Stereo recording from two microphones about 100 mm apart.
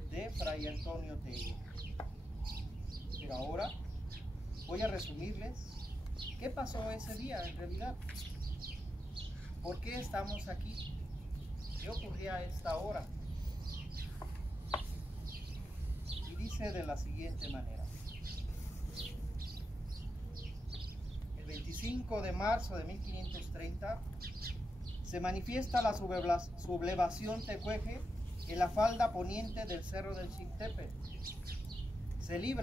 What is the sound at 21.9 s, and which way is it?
Speech, 15° right (ahead or behind).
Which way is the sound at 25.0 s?
10° right (ahead or behind).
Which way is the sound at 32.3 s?
10° right (ahead or behind).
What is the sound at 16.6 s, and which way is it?
Speech, 10° right (ahead or behind).